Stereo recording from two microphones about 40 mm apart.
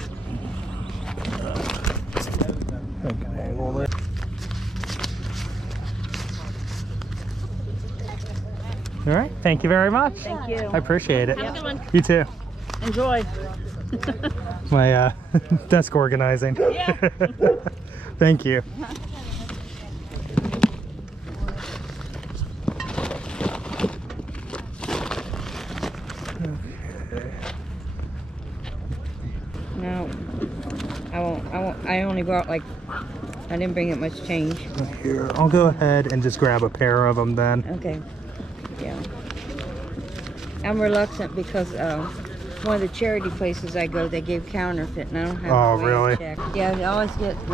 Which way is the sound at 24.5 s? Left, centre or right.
Centre.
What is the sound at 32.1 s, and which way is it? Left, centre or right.
Speech, centre.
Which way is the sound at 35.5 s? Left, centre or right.
Left.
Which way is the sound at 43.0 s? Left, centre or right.
Centre.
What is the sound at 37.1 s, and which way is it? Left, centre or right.
Speech, left.